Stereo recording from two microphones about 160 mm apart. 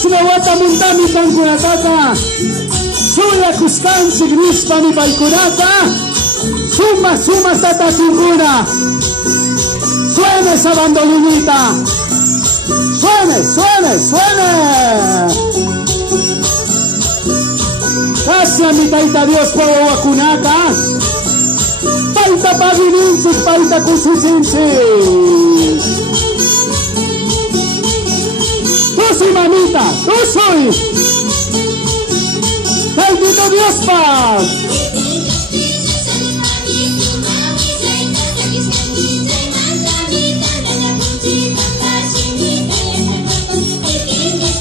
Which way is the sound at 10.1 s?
30° right (ahead or behind).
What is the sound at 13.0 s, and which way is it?
Speech, 25° right (ahead or behind).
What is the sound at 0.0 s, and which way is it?
Music, 35° right (ahead or behind).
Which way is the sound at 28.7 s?
35° right (ahead or behind).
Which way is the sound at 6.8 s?
30° right (ahead or behind).